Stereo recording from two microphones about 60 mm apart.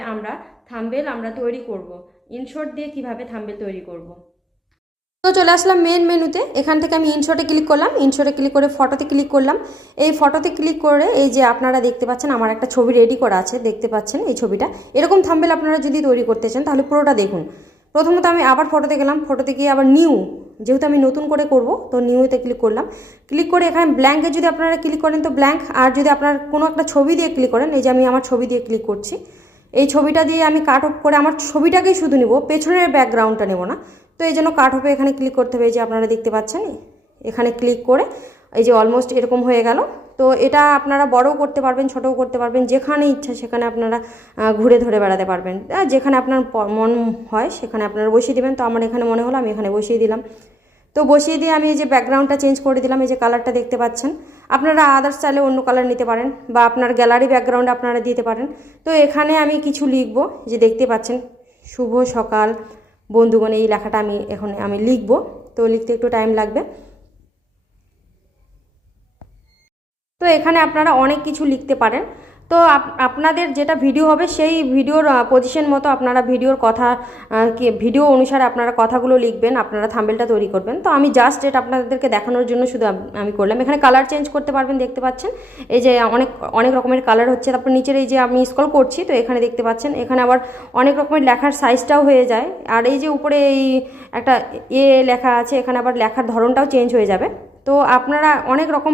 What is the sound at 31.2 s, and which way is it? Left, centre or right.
A woman's voice, right.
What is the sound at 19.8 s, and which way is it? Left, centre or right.
A woman's voice, right.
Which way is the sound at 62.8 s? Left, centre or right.
Right.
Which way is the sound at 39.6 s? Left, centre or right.
Right.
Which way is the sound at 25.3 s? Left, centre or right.
Right.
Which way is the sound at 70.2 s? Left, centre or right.
Right.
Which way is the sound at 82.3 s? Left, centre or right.
Centre.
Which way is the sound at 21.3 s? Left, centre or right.
Right.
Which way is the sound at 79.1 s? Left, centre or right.
Right.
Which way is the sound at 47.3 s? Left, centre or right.
Right.